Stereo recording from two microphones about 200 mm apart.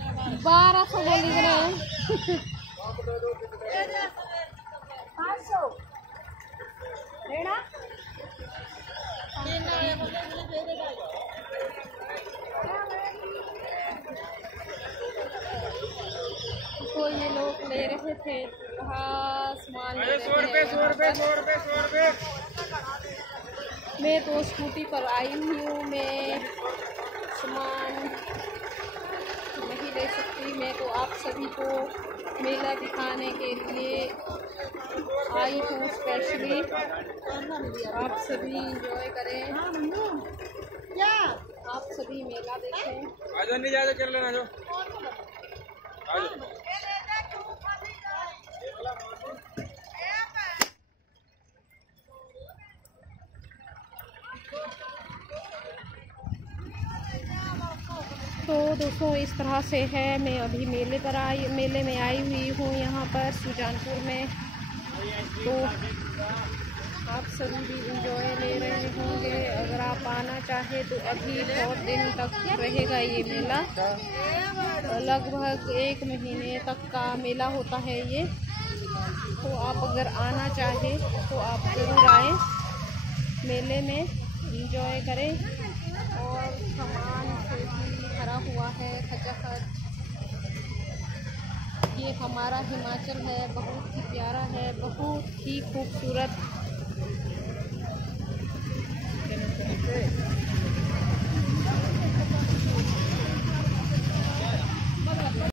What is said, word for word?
बारह सौ बोली रहे पाँच सौ लेना तो ये लोग ले रहे थे सामान। सौ रुपये सौ रुपये सौ रुपये सौ रुपये। मैं तो स्कूटी पर आई हूँ, मैं सामान नहीं ले सकती। मैं तो आप सभी को मेला दिखाने के लिए आई हूँ स्पेशली। आप सभी एंजॉय करें, क्या आप सभी मेला देखें। आजा नहीं जाओ कर लेना जो तो दोस्तों इस तरह से है। मैं अभी मेले पर आई मेले में आई हुई हूँ यहाँ पर सुजानपुर में। तो आप सभी भी इंजॉय ले रहे होंगे। अगर आप आना चाहे तो अभी बहुत दिन तक रहेगा ये मेला, लगभग एक महीने तक का मेला होता है ये। तो आप अगर आना चाहे तो आप ज़रूर आएँ मेले में, इंजॉय करें। और सामान से भी भरा हुआ है खचाखच। ये हमारा हिमाचल है, बहुत ही प्यारा है, बहुत ही खूबसूरत।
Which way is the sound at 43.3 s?
50° left (ahead or behind).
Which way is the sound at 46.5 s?
35° right (ahead or behind).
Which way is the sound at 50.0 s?
50° right (ahead or behind).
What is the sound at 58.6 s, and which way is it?
A woman's voice, centre (ahead or behind).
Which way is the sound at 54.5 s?
25° right (ahead or behind).